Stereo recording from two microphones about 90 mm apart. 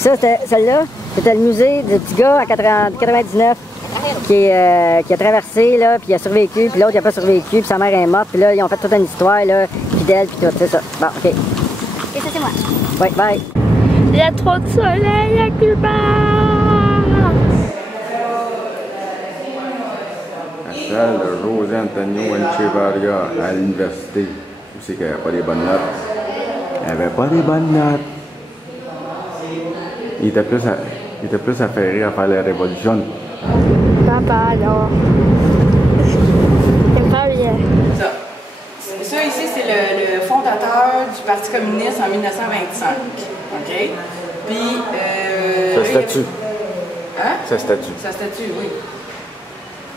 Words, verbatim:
Ça, celle-là, c'était le musée du petit gars en quatre-vingt-dix-neuf qui, euh, qui a traversé, là, puis il a survécu, puis l'autre il n'a pas survécu, puis sa mère est morte, puis là, ils ont fait toute une histoire, là, fidèle, puis tout, c'est ça. Bon, OK. Et ça, c'est moi. Oui, bye. Il y a trop de soleil à Cuba. La salle de José Antonio Echevarria à l'université, où c'est qu'elle n'avait pas des bonnes notes. Elle n'avait pas des bonnes notes. Il était plus, à, il était plus affairé à faire la révolution. Papa, non. Il me parle bien. Ça. Ça ici, c'est le, le fondateur du Parti communiste en mille neuf cent vingt-cinq. OK? Puis. Euh, Sa statue. Hein? Sa statue. Sa statue, oui.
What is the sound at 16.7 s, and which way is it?
Vehicle, 5° right (ahead or behind).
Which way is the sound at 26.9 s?
25° left (ahead or behind).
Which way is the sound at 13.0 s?
30° left (ahead or behind).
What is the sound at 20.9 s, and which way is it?
Speech, 10° left (ahead or behind).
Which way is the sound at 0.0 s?
35° left (ahead or behind).